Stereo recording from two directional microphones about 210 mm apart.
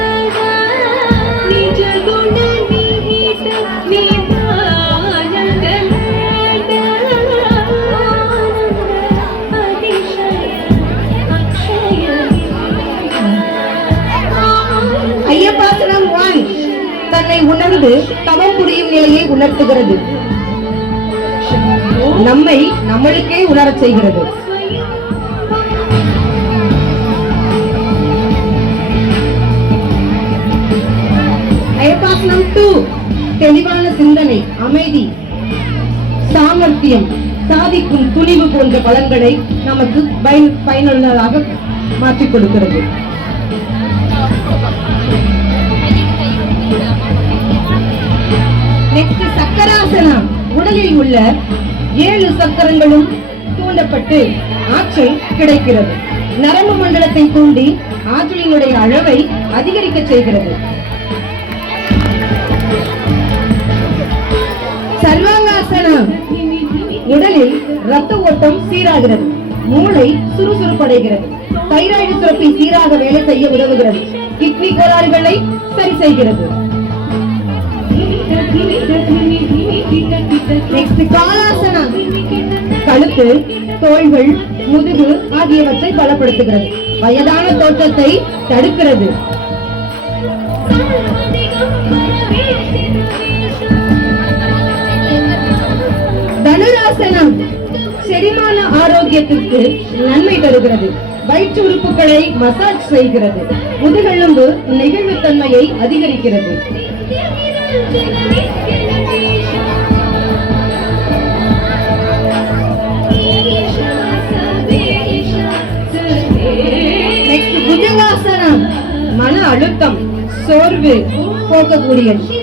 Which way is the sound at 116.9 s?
45° right (ahead or behind).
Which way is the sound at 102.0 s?
45° right (ahead or behind).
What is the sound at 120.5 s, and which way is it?
A woman's voice, 45° right (ahead or behind).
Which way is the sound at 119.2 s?
45° right (ahead or behind).